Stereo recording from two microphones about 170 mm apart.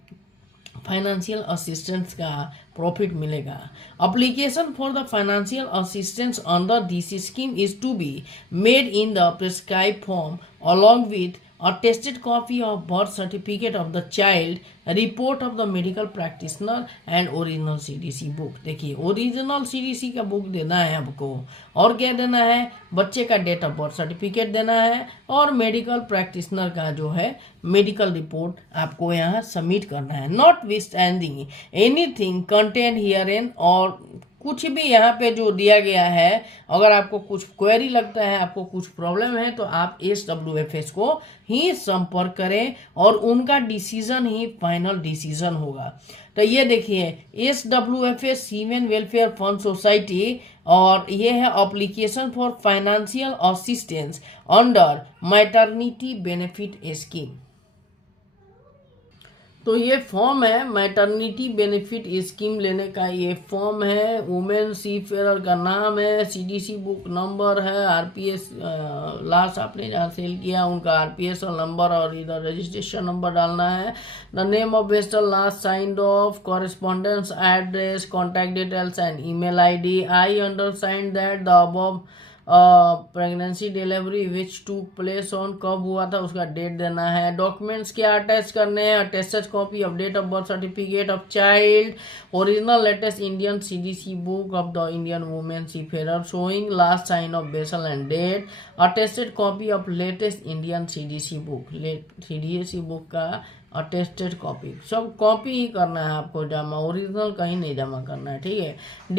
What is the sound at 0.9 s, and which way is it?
Speech, 35° left (ahead or behind).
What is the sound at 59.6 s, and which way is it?
Speech, 25° left (ahead or behind).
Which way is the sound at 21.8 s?
35° left (ahead or behind).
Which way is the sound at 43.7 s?
40° left (ahead or behind).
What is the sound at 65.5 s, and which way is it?
Speech, 30° left (ahead or behind).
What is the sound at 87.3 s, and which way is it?
Speech, 30° left (ahead or behind).